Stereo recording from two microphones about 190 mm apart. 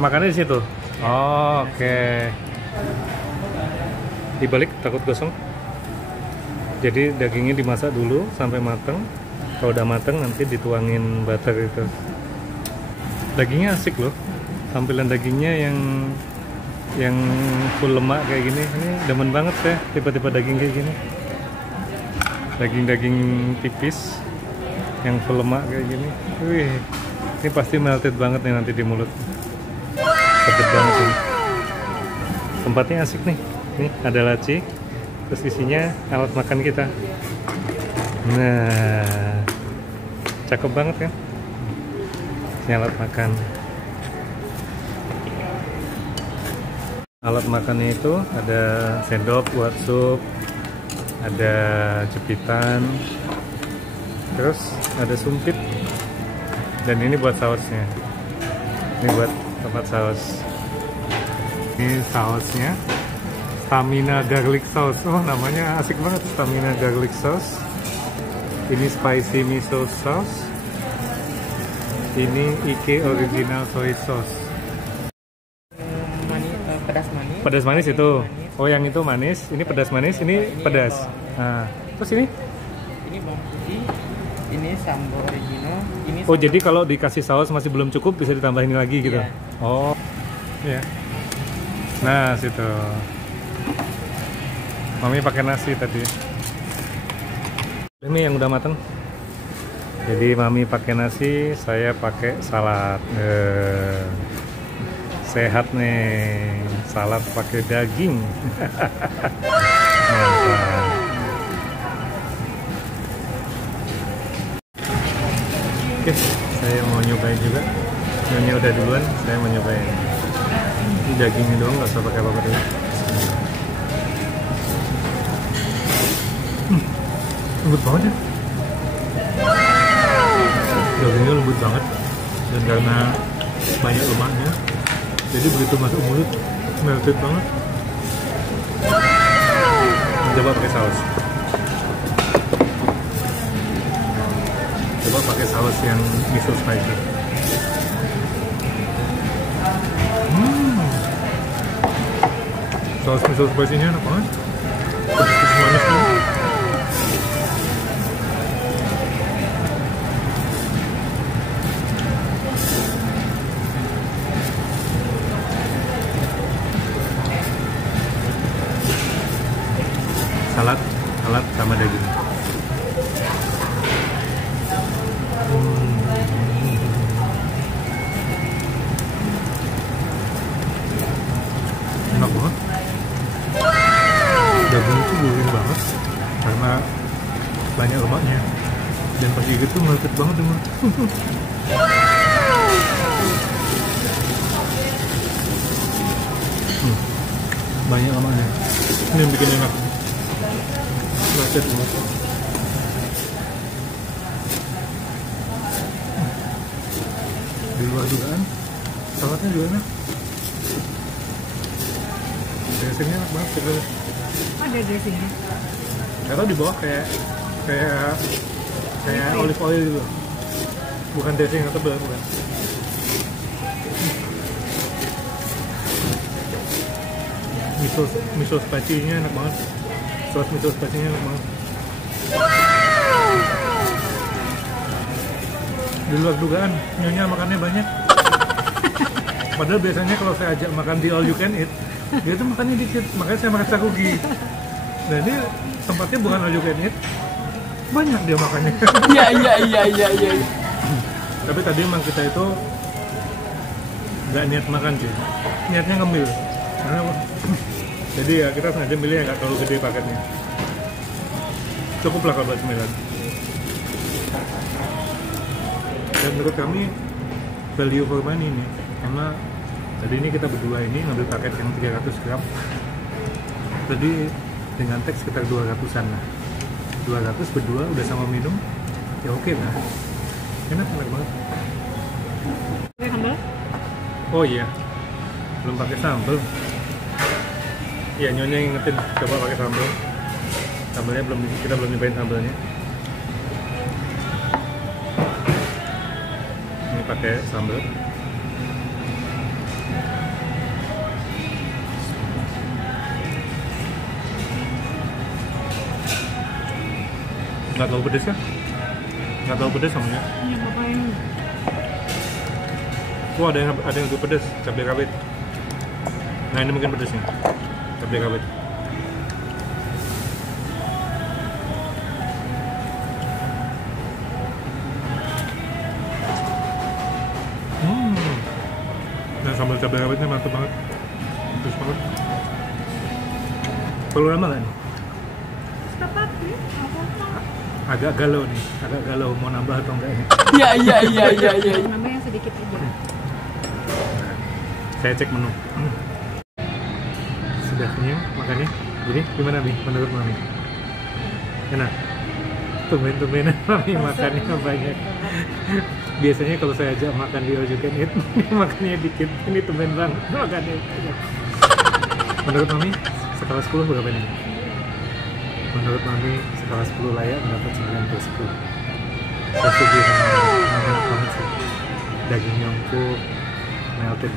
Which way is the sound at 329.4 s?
15° left (ahead or behind).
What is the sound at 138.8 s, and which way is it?
Hubbub, centre (ahead or behind).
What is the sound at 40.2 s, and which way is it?
Speech, 5° right (ahead or behind).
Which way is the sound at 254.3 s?
15° left (ahead or behind).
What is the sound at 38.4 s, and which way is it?
Speech, 5° right (ahead or behind).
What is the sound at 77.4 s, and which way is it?
Speech, 35° left (ahead or behind).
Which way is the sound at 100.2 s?
15° left (ahead or behind).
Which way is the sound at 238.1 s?
Centre (ahead or behind).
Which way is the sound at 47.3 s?
25° left (ahead or behind).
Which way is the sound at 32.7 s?
5° right (ahead or behind).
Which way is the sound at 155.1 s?
Centre (ahead or behind).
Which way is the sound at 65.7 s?
15° left (ahead or behind).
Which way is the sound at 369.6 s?
Centre (ahead or behind).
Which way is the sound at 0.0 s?
10° right (ahead or behind).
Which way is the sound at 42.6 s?
5° right (ahead or behind).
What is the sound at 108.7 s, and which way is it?
Cat, 5° left (ahead or behind).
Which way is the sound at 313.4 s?
10° left (ahead or behind).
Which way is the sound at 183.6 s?
Centre (ahead or behind).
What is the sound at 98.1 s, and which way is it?
Speech, 30° left (ahead or behind).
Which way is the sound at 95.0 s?
Centre (ahead or behind).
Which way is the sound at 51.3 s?
5° left (ahead or behind).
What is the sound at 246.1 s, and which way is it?
Speech, 15° left (ahead or behind).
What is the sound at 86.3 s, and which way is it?
Speech, 30° left (ahead or behind).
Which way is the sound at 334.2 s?
10° left (ahead or behind).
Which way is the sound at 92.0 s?
Centre (ahead or behind).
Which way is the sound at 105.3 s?
Centre (ahead or behind).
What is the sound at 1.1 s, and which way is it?
Mantra, centre (ahead or behind).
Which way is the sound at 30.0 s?
Centre (ahead or behind).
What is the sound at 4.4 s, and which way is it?
Mantra, 5° right (ahead or behind).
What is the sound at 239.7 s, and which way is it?
Speech, 15° left (ahead or behind).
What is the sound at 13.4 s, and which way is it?
Mantra, centre (ahead or behind).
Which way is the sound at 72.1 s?
10° left (ahead or behind).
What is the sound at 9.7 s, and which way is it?
Speech, 10° right (ahead or behind).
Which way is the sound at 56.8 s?
5° left (ahead or behind).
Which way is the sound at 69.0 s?
15° left (ahead or behind).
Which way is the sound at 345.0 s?
10° left (ahead or behind).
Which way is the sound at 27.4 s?
Centre (ahead or behind).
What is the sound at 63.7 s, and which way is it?
Speech, 10° left (ahead or behind).